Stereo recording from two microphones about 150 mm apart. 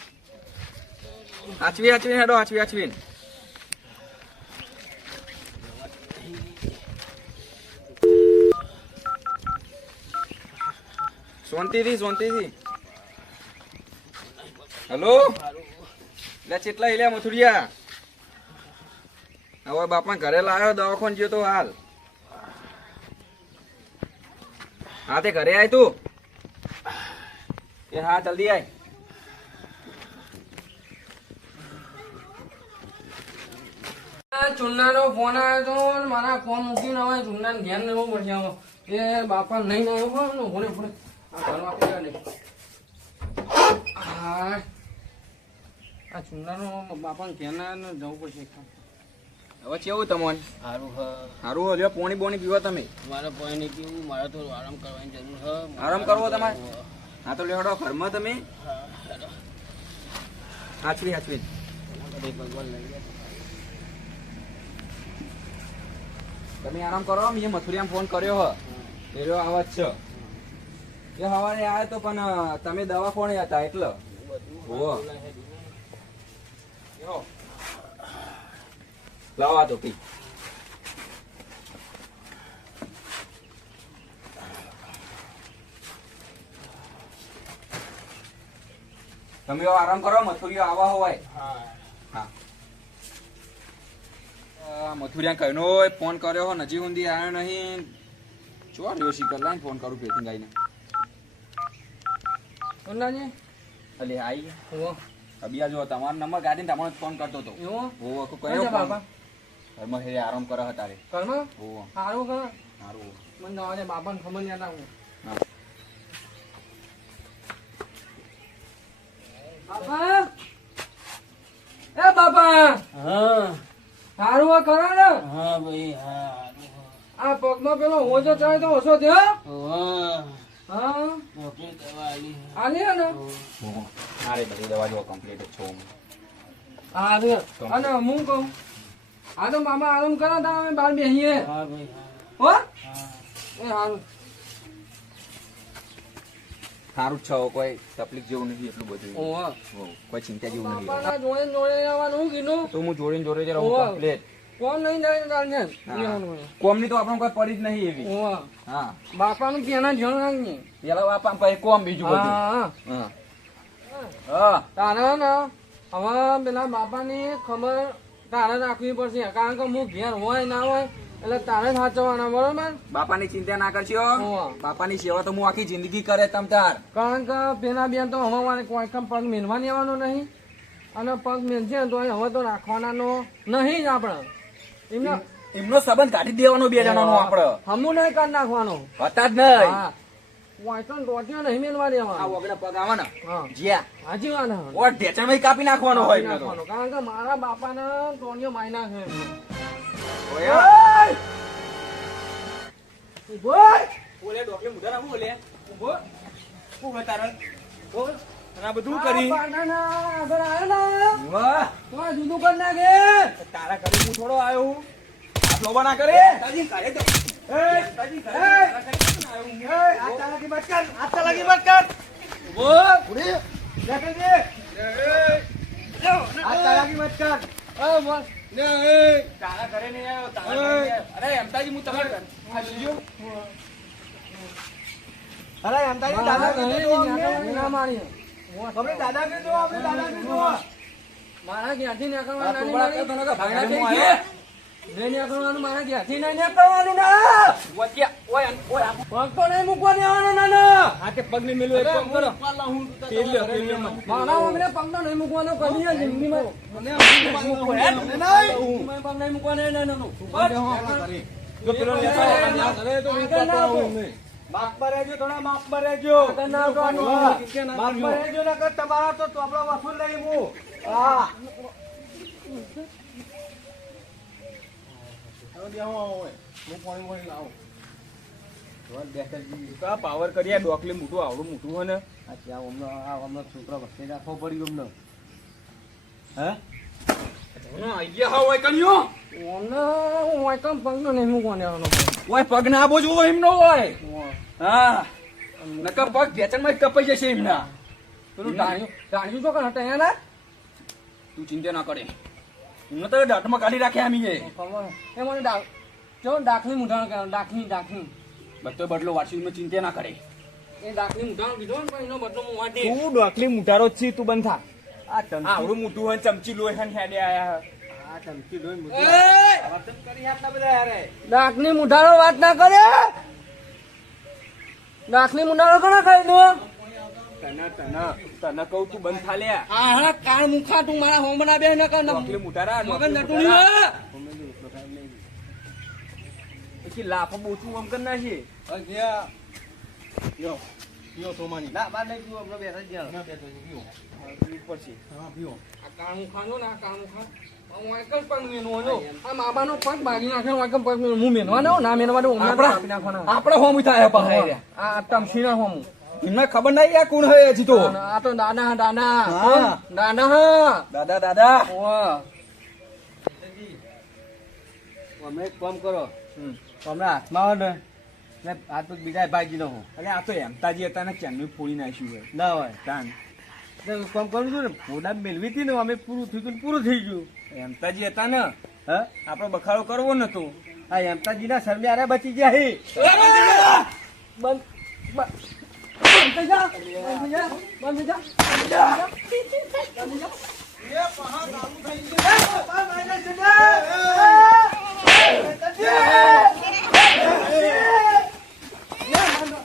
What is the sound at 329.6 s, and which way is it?
A man's voice, 55° left (ahead or behind).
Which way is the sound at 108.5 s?
15° left (ahead or behind).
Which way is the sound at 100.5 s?
Centre (ahead or behind).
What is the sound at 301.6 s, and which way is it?
A man's voice, 5° left (ahead or behind).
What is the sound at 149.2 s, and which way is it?
Speech, centre (ahead or behind).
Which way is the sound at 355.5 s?
Centre (ahead or behind).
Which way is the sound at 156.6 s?
20° left (ahead or behind).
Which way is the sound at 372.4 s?
10° right (ahead or behind).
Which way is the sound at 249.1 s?
15° right (ahead or behind).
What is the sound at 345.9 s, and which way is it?
Speech, 75° left (ahead or behind).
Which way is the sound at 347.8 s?
80° left.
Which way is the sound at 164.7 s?
5° right (ahead or behind).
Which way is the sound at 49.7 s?
5° right (ahead or behind).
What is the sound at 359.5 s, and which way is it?
A man's voice, 15° left (ahead or behind).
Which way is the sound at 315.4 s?
15° left (ahead or behind).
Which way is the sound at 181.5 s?
10° left (ahead or behind).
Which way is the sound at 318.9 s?
90° left.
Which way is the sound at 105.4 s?
Centre (ahead or behind).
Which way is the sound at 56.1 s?
10° right (ahead or behind).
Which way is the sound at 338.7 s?
10° left (ahead or behind).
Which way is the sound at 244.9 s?
20° right (ahead or behind).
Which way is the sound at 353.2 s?
10° left (ahead or behind).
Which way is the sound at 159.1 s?
5° left (ahead or behind).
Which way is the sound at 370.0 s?
20° left (ahead or behind).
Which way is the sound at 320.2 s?
45° right (ahead or behind).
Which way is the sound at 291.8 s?
Centre (ahead or behind).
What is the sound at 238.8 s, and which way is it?
A man's voice, 5° left (ahead or behind).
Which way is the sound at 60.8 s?
15° right (ahead or behind).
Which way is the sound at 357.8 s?
Centre (ahead or behind).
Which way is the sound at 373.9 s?
10° right (ahead or behind).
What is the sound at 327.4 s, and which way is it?
Speech, 60° right (ahead or behind).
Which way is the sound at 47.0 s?
5° right (ahead or behind).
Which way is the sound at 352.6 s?
15° left (ahead or behind).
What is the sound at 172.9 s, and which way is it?
A man's voice, 15° left (ahead or behind).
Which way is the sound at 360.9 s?
20° left (ahead or behind).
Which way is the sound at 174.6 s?
20° left (ahead or behind).